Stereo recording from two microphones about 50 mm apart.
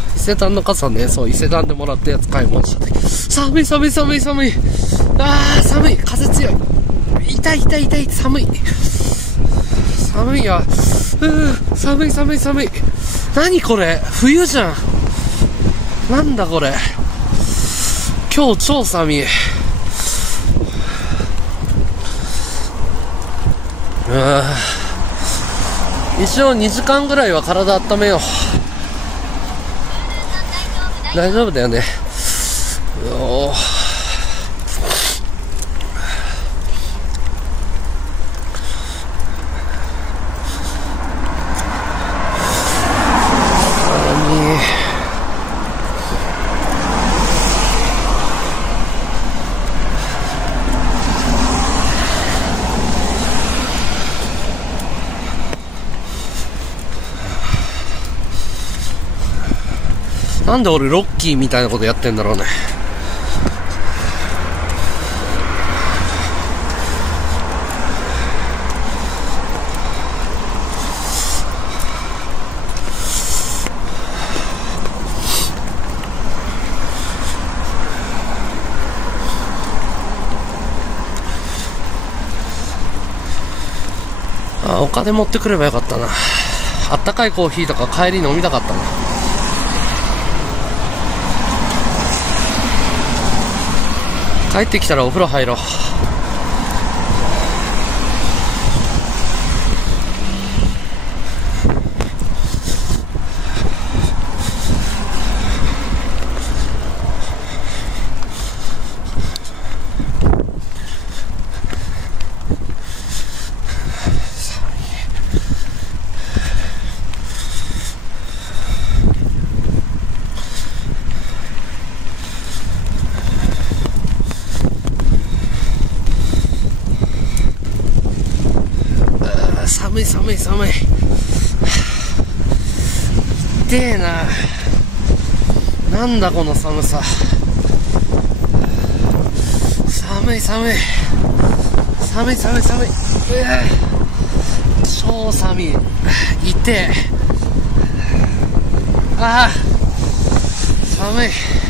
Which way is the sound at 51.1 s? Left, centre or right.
Right.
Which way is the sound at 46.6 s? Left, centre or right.
Right.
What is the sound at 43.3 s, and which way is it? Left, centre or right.
Vehicle, right.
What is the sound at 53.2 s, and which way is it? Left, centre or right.
Vehicle, right.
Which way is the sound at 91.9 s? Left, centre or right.
Right.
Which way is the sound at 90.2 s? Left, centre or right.
Centre.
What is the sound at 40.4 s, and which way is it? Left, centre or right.
Vehicle, centre.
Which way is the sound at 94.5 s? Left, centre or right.
Centre.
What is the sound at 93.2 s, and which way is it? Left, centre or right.
Vehicle, right.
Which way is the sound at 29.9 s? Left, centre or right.
Right.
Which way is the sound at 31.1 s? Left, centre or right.
Centre.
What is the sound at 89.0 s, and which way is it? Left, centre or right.
Vehicle, right.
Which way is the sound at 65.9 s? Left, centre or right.
Centre.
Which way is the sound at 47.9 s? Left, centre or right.
Centre.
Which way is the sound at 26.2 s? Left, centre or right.
Centre.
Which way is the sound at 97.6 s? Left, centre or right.
Right.